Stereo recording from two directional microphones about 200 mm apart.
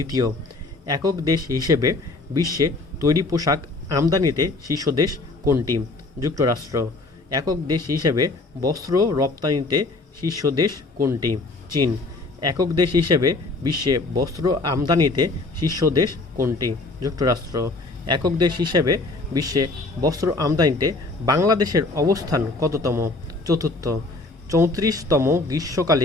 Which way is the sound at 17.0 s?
15° right (ahead or behind).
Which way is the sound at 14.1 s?
20° right (ahead or behind).